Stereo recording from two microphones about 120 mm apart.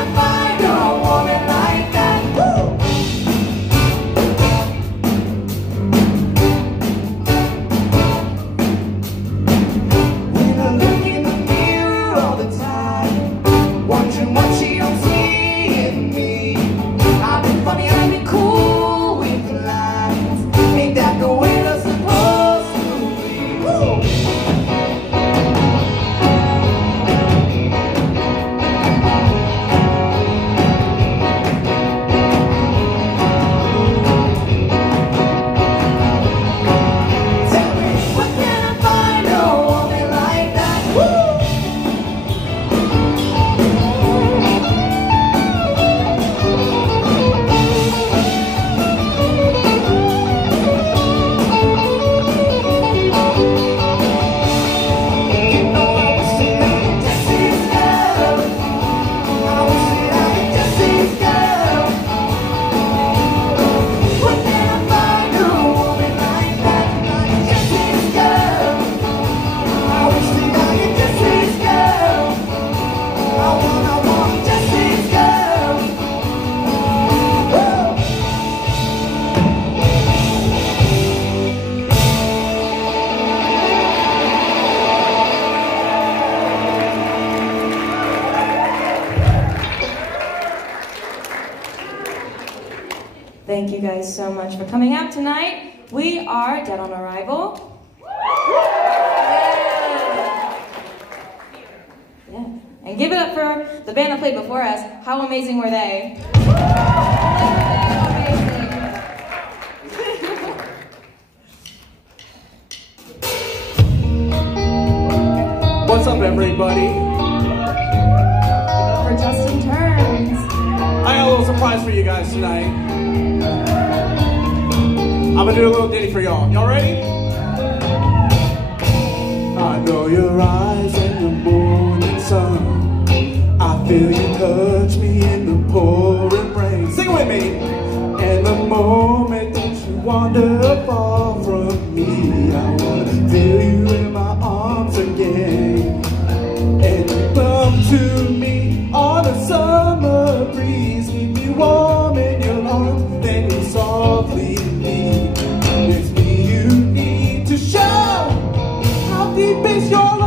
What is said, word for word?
Thank you guys so much for coming out tonight. We are Dead on Arrival. Yeah. Yeah. And give it up for the band that played before us. How amazing were they? What's up, everybody? Give it up for Justin Turns. I got a little surprise for you guys tonight. I'm gonna do a little ditty for y'all. Y'all ready? I know your eyes in the morning sun. I feel you touch me in the pouring rain. Sing with me. And the moment that you wander far from me, I wanna feel you in my arms again. And you come to me on a summer breeze, keep me warm in your arms, then you softly leave. It's me you need to show how deep is your love.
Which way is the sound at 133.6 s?
25° left (ahead or behind).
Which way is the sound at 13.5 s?
25° left (ahead or behind).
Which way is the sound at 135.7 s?
25° left (ahead or behind).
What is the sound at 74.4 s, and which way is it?
Music, 25° left (ahead or behind).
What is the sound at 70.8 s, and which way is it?
Music, 25° left (ahead or behind).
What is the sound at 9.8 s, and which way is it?
Music, 25° left (ahead or behind).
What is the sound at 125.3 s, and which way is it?
Speech, 25° left (ahead or behind).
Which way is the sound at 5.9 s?
25° left (ahead or behind).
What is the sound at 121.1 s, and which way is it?
Music, 25° left (ahead or behind).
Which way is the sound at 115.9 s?
25° left (ahead or behind).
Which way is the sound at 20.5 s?
25° left (ahead or behind).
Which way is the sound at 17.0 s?
25° left (ahead or behind).